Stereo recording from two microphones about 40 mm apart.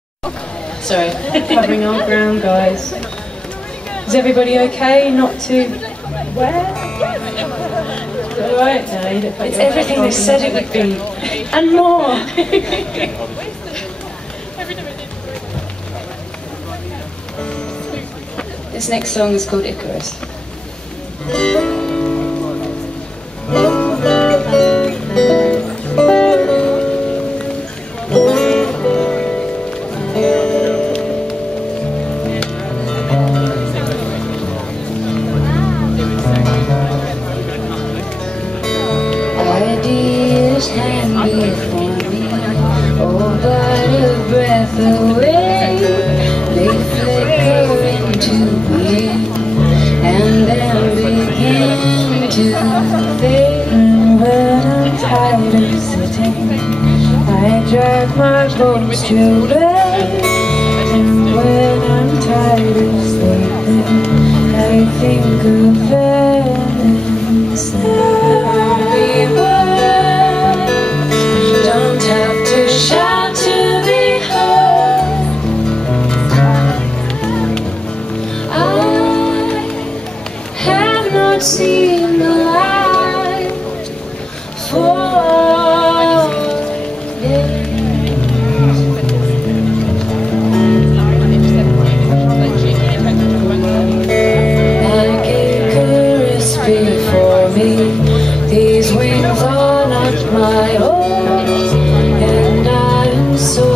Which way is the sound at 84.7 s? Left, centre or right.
Left.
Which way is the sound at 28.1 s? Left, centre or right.
Centre.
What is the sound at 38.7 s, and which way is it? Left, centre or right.
Music, centre.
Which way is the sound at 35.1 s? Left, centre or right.
Left.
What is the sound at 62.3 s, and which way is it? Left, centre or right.
Music, left.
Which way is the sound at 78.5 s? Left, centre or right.
Centre.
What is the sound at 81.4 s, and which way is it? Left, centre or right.
Female singing, centre.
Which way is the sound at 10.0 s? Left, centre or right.
Centre.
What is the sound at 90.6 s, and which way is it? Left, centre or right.
Music, left.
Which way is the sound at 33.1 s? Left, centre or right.
Left.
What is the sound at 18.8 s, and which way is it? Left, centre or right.
A woman's voice, centre.